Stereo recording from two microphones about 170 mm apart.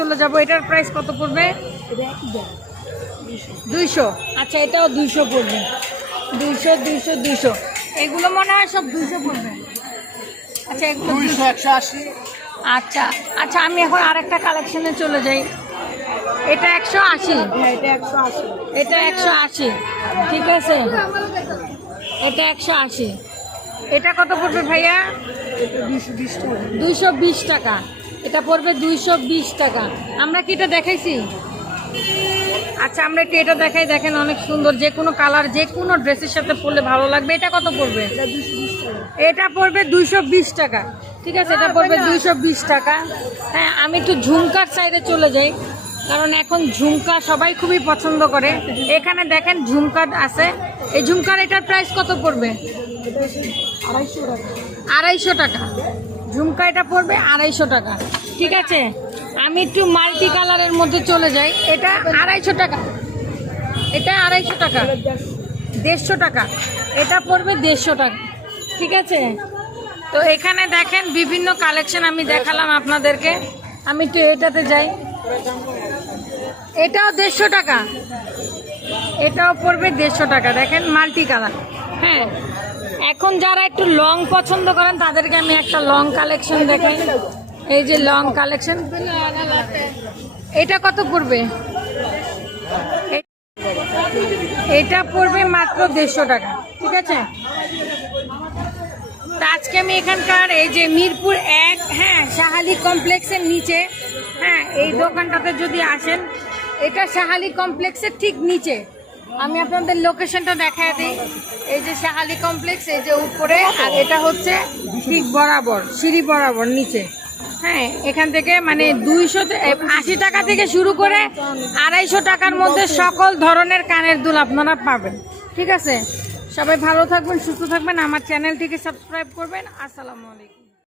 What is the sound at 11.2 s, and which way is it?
Speech, 25° right (ahead or behind).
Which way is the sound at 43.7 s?
20° right (ahead or behind).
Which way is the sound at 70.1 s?
15° right (ahead or behind).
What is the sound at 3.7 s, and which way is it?
Speech, 5° right (ahead or behind).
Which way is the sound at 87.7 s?
25° right (ahead or behind).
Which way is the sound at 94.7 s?
10° right (ahead or behind).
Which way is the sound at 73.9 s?
25° right (ahead or behind).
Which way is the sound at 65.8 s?
15° right (ahead or behind).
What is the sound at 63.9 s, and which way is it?
Speech, 5° right (ahead or behind).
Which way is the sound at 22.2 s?
30° right (ahead or behind).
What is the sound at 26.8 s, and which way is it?
Speech, 25° right (ahead or behind).